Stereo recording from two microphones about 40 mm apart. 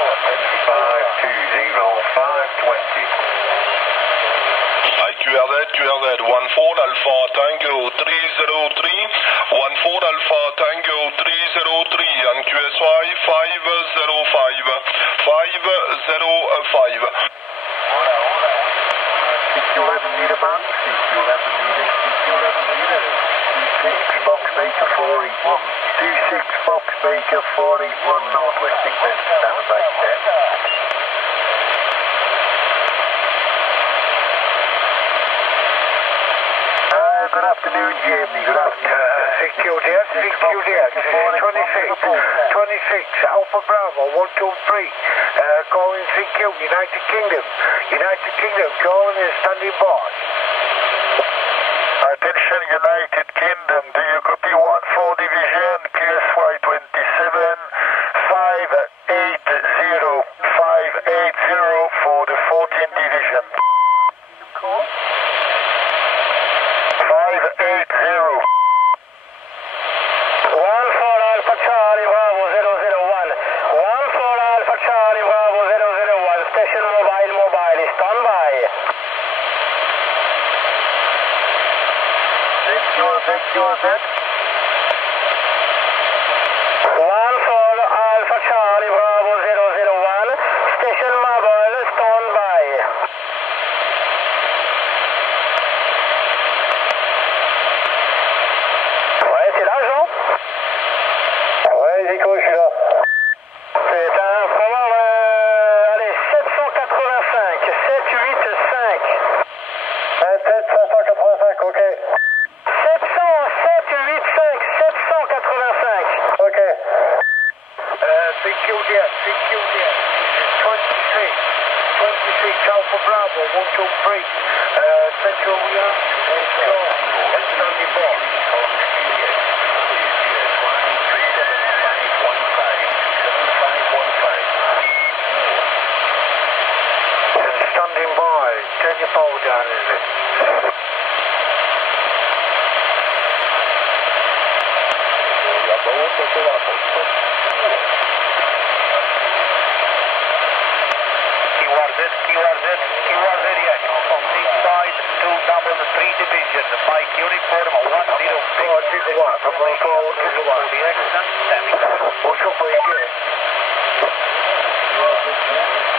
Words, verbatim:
five two zero five twenty. I Q R Z, Q R Z, one four Alpha Tango three zero three, one four Alpha Tango three zero three, and Q S Y five zero five, five zero five. C Q eleven meter band, C Q eleven meter, C Q eleven meter, two six Fox Baker four eight one, two six Fox Baker four eight one, Northwest England, stand by ten. Good afternoon, Jamie. Good afternoon. C Q D X, C Q D X, twenty-six, twenty-six, Alpha Bravo, one two three, uh, calling C Q, United Kingdom, United Kingdom, calling is standing by. Attention, United Kingdom, do you copy one four Division, Q S Y twenty-seven, five eight zero, five eight zero for the fourteenth Division. Call? five eight zero. one four Alpha Charlie Bravo zero zero one. one four Alpha Charlie Bravo zero zero one. Station mobile, mobile, stand by. Thank you, thank you, thank you. one four Alpha Charlie Bravo zero zero one. Station mobile, stand by. C'est là, Jean? Ouais, Zico, je suis là. C'est un programme, euh, allez, sept cent quatre-vingt-cinq, sept huit cinq. sept cent quatre-vingt-cinq, ok. sept cents, sept huit cinq, sept cent quatre-vingt-cinq. Ok. Uh, C Q D X, C Q D X, twenty-six, twenty-six Alpha Bravo, one two three, uh, Central Wheel, let's go, and standing by. Standing by. Turn your phone down, is it? Q R Z, Q R Z, Q R Z, yes. On this side, two double three division. Mike uniform one zero six. Oh, this is what? I'm going to call this is what? The accent, standing by. What's up,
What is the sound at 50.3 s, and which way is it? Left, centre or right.
Radio, centre.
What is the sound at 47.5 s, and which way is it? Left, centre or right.
Radio, centre.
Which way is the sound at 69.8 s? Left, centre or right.
Centre.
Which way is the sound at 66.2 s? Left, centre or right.
Centre.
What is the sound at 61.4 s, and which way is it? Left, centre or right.
Radio, centre.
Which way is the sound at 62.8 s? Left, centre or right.
Centre.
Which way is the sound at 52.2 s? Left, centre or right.
Centre.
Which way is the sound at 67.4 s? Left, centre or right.
Centre.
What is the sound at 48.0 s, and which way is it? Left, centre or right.
Speech, centre.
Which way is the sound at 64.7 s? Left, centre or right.
Centre.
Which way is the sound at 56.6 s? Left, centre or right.
Centre.